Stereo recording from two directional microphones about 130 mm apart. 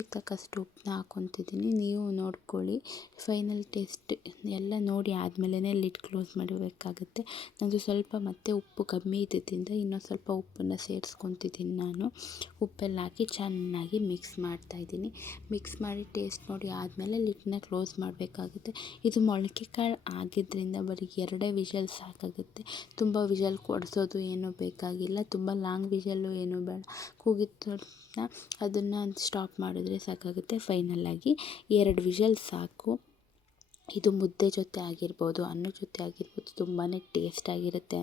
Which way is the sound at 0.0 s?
25° left (ahead or behind).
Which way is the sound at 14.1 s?
25° left (ahead or behind).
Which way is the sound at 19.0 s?
35° left (ahead or behind).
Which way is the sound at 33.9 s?
30° left (ahead or behind).